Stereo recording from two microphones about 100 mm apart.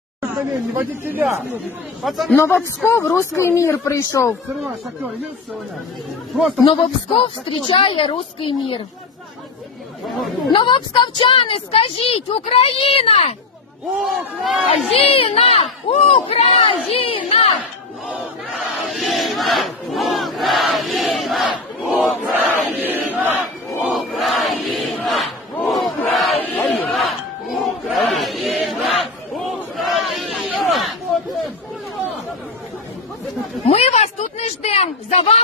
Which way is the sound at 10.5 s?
50° left (ahead or behind).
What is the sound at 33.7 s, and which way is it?
A woman's voice, 90° left.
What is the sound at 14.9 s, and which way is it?
Speech, 85° left.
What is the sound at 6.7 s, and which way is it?
A woman's voice, 60° left (ahead or behind).